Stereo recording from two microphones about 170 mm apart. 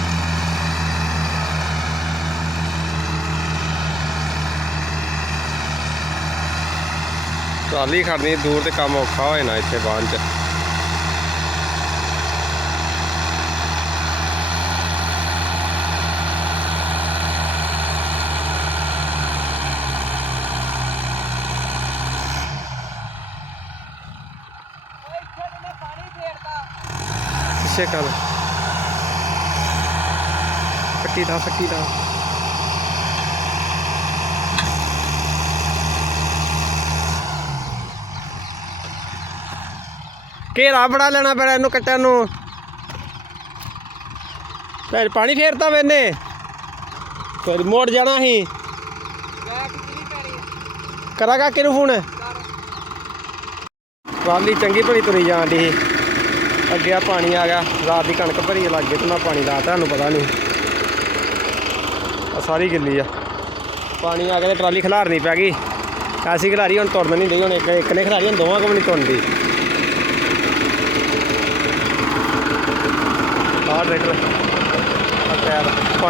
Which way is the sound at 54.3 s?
10° right (ahead or behind).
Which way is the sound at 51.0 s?
25° right (ahead or behind).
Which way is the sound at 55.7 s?
90° right.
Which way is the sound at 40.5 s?
10° right (ahead or behind).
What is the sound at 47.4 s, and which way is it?
Speech, 35° right (ahead or behind).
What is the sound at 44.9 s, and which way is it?
Speech, 25° right (ahead or behind).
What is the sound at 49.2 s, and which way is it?
Vehicle, 50° right (ahead or behind).